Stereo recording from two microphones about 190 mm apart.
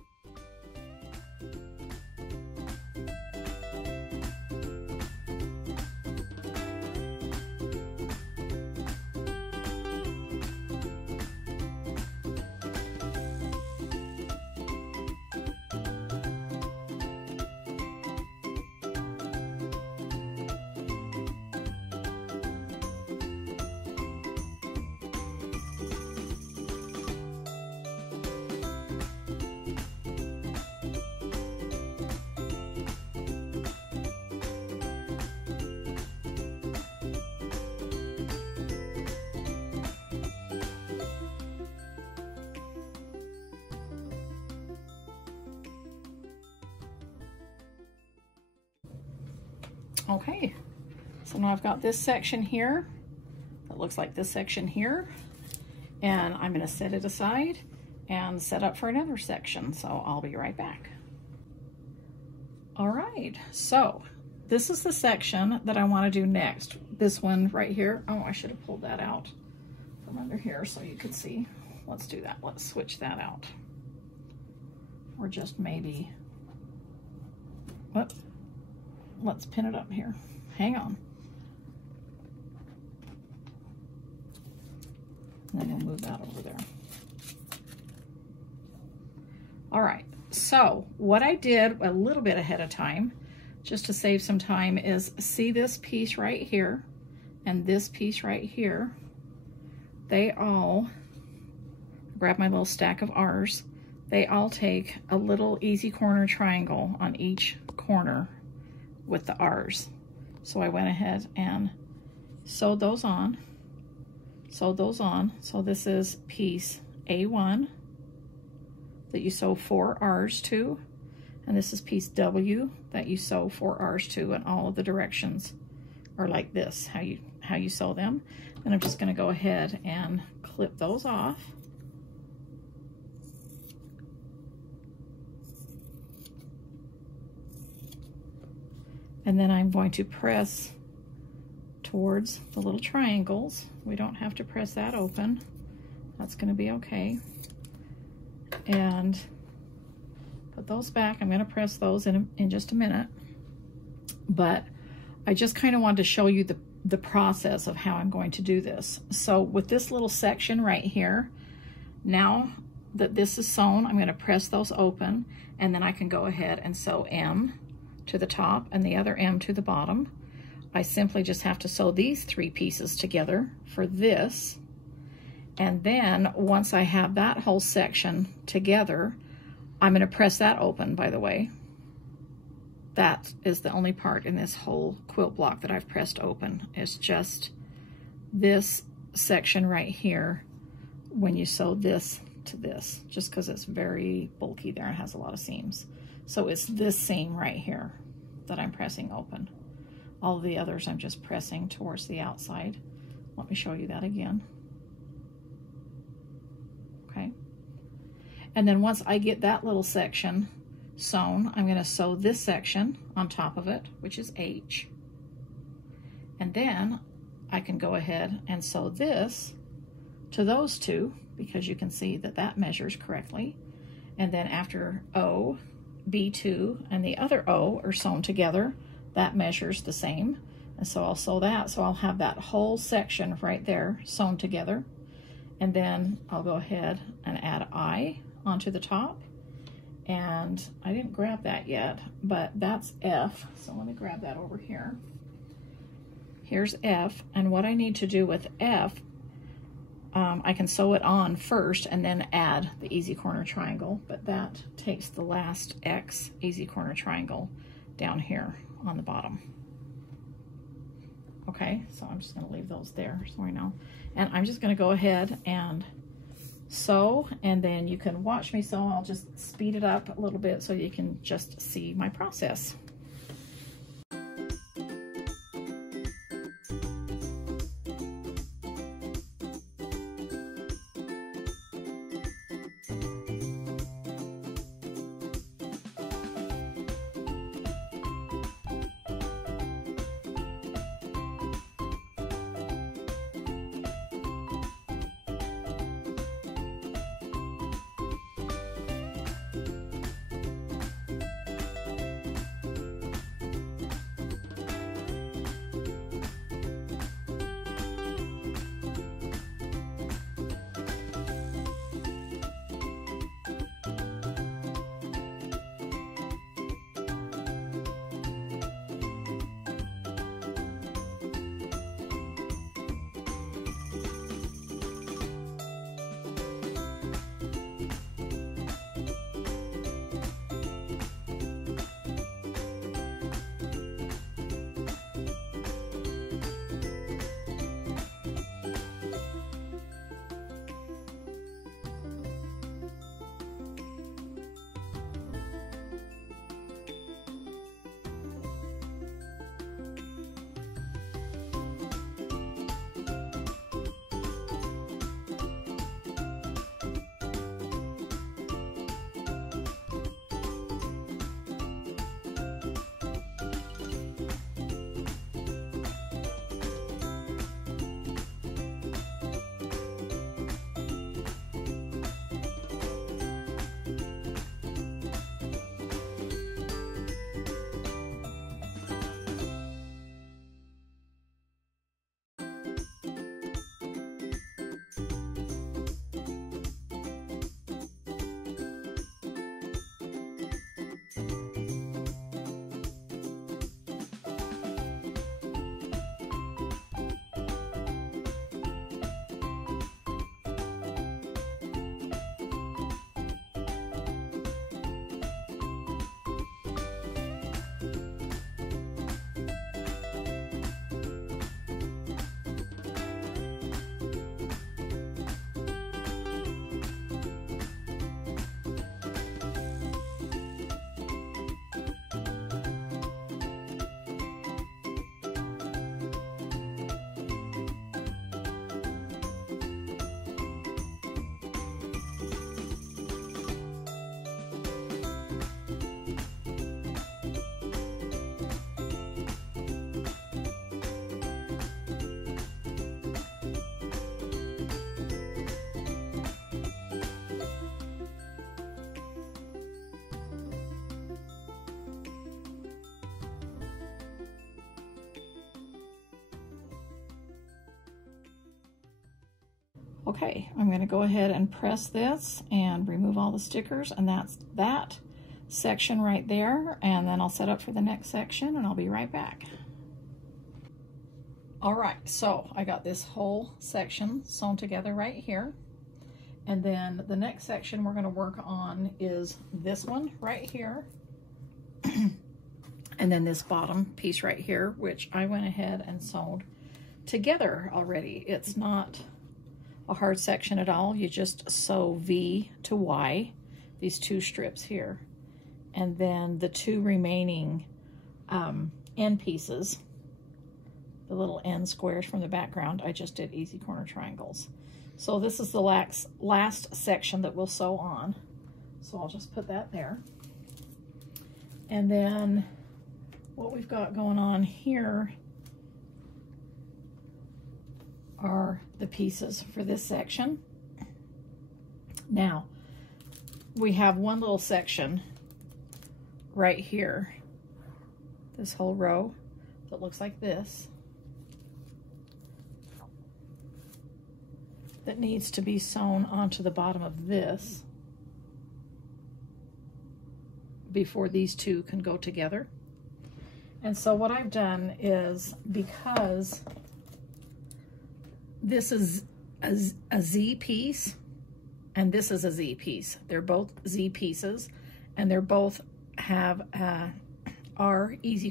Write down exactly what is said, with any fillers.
Okay, so now I've got this section here that looks like this section here, and I'm going to set it aside and set up for another section, so I'll be right back. All right, so this is the section that I want to do next. This one right here. Oh, I should have pulled that out from under here so you could see. Let's do that. Let's switch that out. Or just maybe, whoop. Let's pin it up here. Hang on. And then we'll move that over there. All right, so what I did a little bit ahead of time, just to save some time, is see this piece right here and this piece right here. They all, grab my little stack of R's, they all take a little easy corner triangle on each corner with the R's. So I went ahead and sewed those on, sewed those on. So this is piece A one that you sew four R's to, and this is piece W that you sew four R's to, and all of the directions are like this, how you how you sew them. And I'm just going to go ahead and clip those off. And then I'm going to press towards the little triangles. We don't have to press that open. That's going to be okay. And put those back. I'm going to press those in, a, in just a minute. But I just kind of wanted to show you the, the process of how I'm going to do this. So with this little section right here, now that this is sewn, I'm going to press those open, and then I can go ahead and sew M to the top and the other M to the bottom. I simply just have to sew these three pieces together for this. And then once I have that whole section together, I'm going to press that open, by the way. That is the only part in this whole quilt block that I've pressed open. It's just this section right here when you sew this to this, just because it's very bulky there and has a lot of seams. So it's this seam right here that I'm pressing open. All of the others I'm just pressing towards the outside. Let me show you that again. Okay. And then once I get that little section sewn, I'm going to sew this section on top of it, which is H. And then I can go ahead and sew this to those two, because you can see that that measures correctly. And then after O, B two and the other O are sewn together, that measures the same. And so I'll sew that. So I'll have that whole section right there sewn together. And then I'll go ahead and add I onto the top. And I didn't grab that yet, but that's F. So let me grab that over here. Here's F. And what I need to do with F, um, I can sew it on first and then add the easy corner triangle, but that takes the last X easy corner triangle down here on the bottom. Okay, so I'm just going to leave those there so I know. And I'm just going to go ahead and sew, and then you can watch me sew. I'll just speed it up a little bit so you can just see my process. Okay, I'm going to go ahead and press this and remove all the stickers, and that's that section right there, and then I'll set up for the next section and I'll be right back. All right, so I got this whole section sewn together right here, and then the next section we're going to work on is this one right here and then this bottom piece right here, which I went ahead and sewed together already. It's not a hard section at all. You just sew V to Y, these two strips here, and then the two remaining um, end pieces, the little end squares from the background, I just did easy corner triangles. So this is the last, last section that we'll sew on. So I'll just put that there. And then what we've got going on here are the pieces for this section. Now, we have one little section right here, this whole row that looks like this, that needs to be sewn onto the bottom of this before these two can go together. And so what I've done is, because this is a, a Z piece and this is a Z piece, they're both Z pieces, and they're both have uh, our easy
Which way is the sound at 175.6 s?
55° left (ahead or behind).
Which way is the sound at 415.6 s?
Centre (ahead or behind).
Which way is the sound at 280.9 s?
35° right (ahead or behind).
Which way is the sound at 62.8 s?
35° left (ahead or behind).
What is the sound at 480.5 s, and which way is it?
Speech, 50° left (ahead or behind).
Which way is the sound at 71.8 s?
55° left (ahead or behind).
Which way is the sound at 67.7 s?
55° left (ahead or behind).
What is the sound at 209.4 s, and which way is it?
Speech, 50° left (ahead or behind).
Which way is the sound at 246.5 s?
50° left (ahead or behind).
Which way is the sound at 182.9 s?
45° left (ahead or behind).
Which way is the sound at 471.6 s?
35° left (ahead or behind).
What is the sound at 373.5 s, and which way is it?
Music, centre (ahead or behind).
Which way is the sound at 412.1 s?
Centre (ahead or behind).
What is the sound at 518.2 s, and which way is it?
Speech, 45° left (ahead or behind).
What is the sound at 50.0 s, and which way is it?
Speech, 60° left (ahead or behind).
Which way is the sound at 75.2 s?
40° left (ahead or behind).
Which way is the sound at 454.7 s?
Centre (ahead or behind).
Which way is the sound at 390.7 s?
20° right (ahead or behind).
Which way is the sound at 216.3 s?
55° left (ahead or behind).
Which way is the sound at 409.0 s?
Centre (ahead or behind).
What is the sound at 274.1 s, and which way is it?
Jingle, 30° right (ahead or behind).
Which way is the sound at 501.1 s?
35° left (ahead or behind).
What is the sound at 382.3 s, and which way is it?
Jingle, 30° right (ahead or behind).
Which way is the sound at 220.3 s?
45° left (ahead or behind).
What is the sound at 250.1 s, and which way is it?
Speech, 50° left (ahead or behind).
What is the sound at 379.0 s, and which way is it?
Music, centre (ahead or behind).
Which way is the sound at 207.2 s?
40° left (ahead or behind).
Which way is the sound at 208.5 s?
50° left (ahead or behind).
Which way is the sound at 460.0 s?
35° left (ahead or behind).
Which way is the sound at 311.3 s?
35° right (ahead or behind).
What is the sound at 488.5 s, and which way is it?
Speech, 40° left (ahead or behind).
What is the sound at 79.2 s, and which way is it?
Speech, 35° left (ahead or behind).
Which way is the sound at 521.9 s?
40° left (ahead or behind).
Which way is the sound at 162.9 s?
55° left (ahead or behind).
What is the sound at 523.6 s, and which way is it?
Speech, 45° left (ahead or behind).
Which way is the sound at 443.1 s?
Centre (ahead or behind).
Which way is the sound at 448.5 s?
Centre (ahead or behind).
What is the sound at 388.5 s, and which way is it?
Music, 25° right (ahead or behind).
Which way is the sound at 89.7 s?
55° left (ahead or behind).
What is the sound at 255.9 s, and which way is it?
Speech, 55° left (ahead or behind).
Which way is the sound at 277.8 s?
35° right (ahead or behind).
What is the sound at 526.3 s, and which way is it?
Speech, 45° left (ahead or behind).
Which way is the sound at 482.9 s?
40° left (ahead or behind).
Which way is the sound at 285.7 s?
Centre (ahead or behind).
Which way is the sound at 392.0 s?
Centre (ahead or behind).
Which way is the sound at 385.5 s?
25° right (ahead or behind).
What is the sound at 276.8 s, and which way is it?
Music, 5° right (ahead or behind).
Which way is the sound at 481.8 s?
40° left (ahead or behind).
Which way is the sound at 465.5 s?
35° left (ahead or behind).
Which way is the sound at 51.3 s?
35° left (ahead or behind).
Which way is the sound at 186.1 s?
50° left (ahead or behind).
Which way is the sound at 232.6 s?
40° left (ahead or behind).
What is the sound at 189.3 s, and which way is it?
Speech, 50° left (ahead or behind).